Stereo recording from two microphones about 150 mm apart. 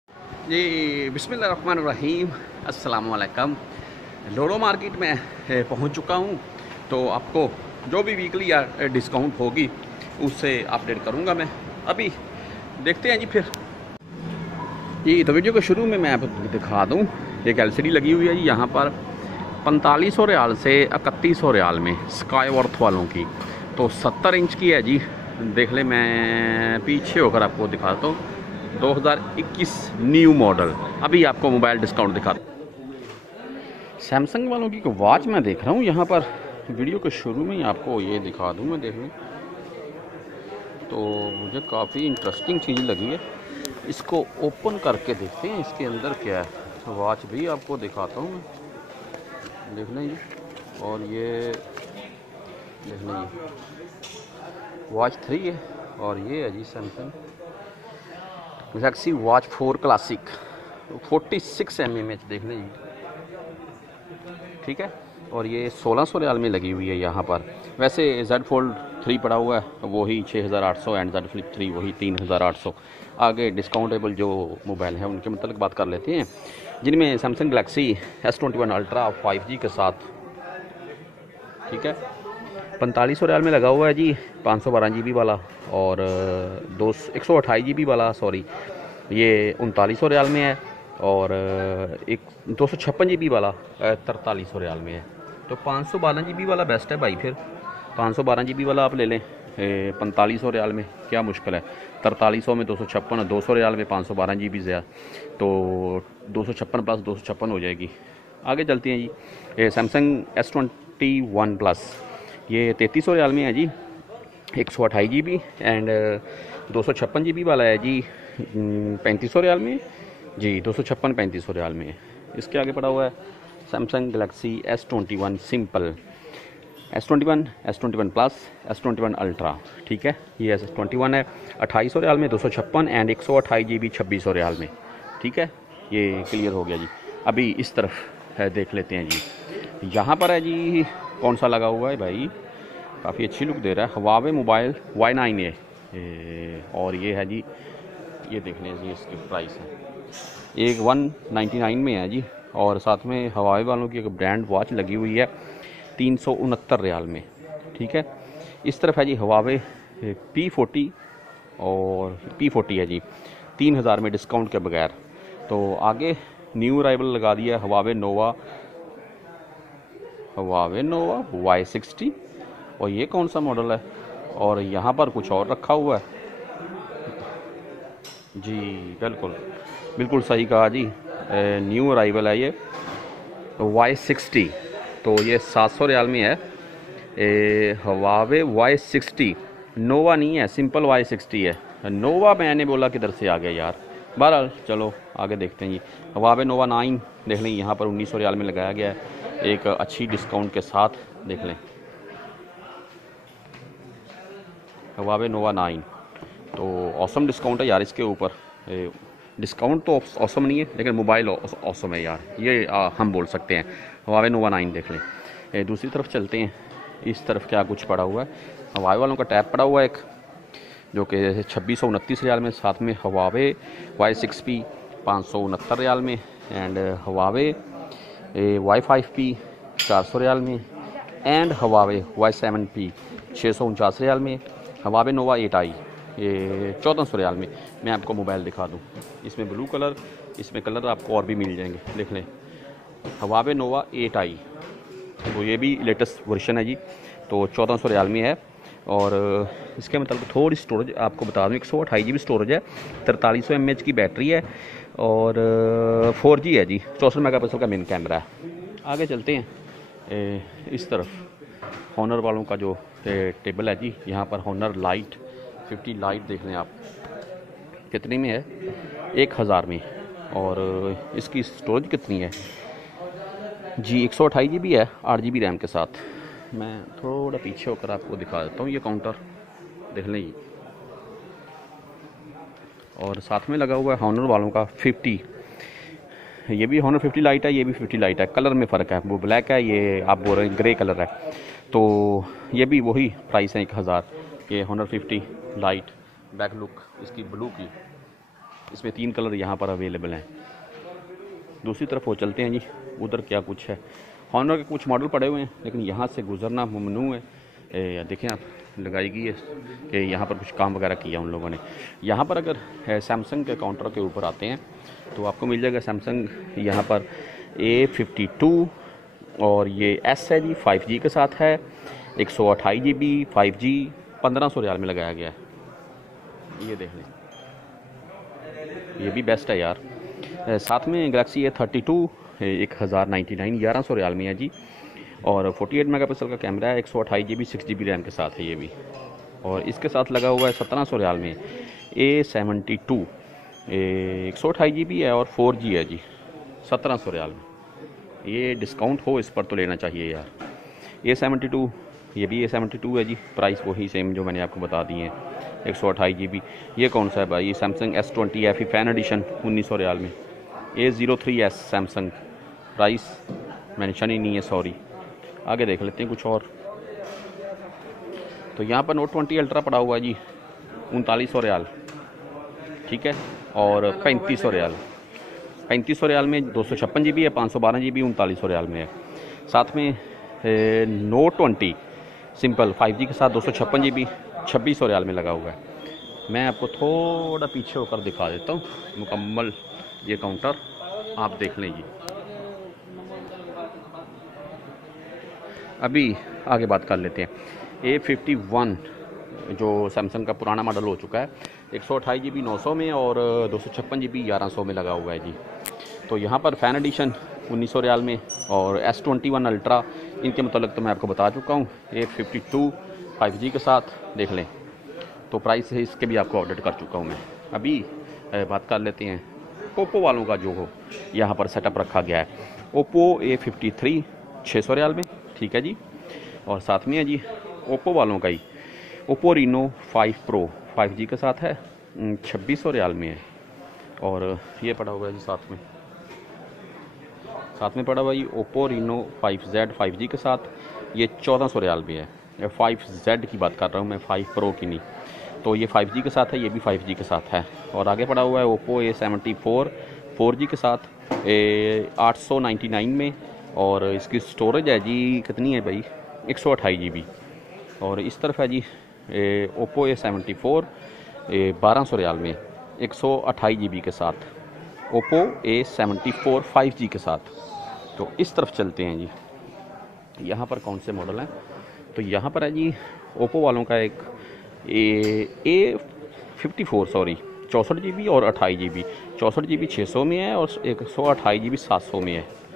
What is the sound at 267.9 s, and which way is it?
A man's voice, 5° left (ahead or behind).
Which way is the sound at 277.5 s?
15° left (ahead or behind).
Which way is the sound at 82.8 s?
5° left (ahead or behind).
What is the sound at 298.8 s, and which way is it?
A man's voice, 5° left (ahead or behind).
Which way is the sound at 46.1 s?
Centre (ahead or behind).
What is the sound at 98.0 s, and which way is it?
A man's voice, centre (ahead or behind).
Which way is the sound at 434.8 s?
15° left (ahead or behind).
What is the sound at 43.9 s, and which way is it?
Speech, 5° left (ahead or behind).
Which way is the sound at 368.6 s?
5° left (ahead or behind).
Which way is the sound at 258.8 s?
15° left (ahead or behind).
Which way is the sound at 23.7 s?
5° left (ahead or behind).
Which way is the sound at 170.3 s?
Centre (ahead or behind).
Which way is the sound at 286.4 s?
5° left (ahead or behind).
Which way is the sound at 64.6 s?
5° left (ahead or behind).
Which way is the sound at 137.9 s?
5° left (ahead or behind).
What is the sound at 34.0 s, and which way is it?
Speech, 15° left (ahead or behind).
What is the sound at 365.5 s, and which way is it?
Speech, 10° left (ahead or behind).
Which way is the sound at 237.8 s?
15° left (ahead or behind).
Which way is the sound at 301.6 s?
Centre (ahead or behind).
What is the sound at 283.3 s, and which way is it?
A man's voice, 5° left (ahead or behind).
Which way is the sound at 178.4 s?
10° left (ahead or behind).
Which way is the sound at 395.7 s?
Centre (ahead or behind).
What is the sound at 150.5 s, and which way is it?
A man's voice, 5° left (ahead or behind).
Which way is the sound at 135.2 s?
5° right (ahead or behind).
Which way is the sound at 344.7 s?
5° right (ahead or behind).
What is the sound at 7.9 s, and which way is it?
Speech, 5° left (ahead or behind).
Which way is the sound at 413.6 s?
5° left (ahead or behind).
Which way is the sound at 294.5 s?
10° left (ahead or behind).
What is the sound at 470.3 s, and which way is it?
A man's voice, 10° right (ahead or behind).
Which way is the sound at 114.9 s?
5° left (ahead or behind).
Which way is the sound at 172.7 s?
Centre (ahead or behind).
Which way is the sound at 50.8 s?
15° left (ahead or behind).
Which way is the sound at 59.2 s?
5° left (ahead or behind).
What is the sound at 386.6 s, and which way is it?
Speech, 35° left (ahead or behind).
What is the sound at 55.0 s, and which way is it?
A man's voice, 15° left (ahead or behind).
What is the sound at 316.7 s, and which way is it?
A man's voice, 10° left (ahead or behind).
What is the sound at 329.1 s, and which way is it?
A man's voice, centre (ahead or behind).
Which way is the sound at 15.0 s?
10° left (ahead or behind).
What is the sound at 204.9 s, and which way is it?
Speech, 5° left (ahead or behind).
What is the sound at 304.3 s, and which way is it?
A man's voice, centre (ahead or behind).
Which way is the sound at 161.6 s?
Centre (ahead or behind).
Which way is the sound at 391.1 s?
10° left (ahead or behind).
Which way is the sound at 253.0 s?
5° left (ahead or behind).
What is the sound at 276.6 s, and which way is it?
Speech, 35° left (ahead or behind).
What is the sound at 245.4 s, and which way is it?
Speech, 5° left (ahead or behind).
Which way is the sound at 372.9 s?
5° left (ahead or behind).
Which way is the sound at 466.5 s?
Centre (ahead or behind).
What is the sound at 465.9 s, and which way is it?
Speech, 10° left (ahead or behind).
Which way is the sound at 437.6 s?
Centre (ahead or behind).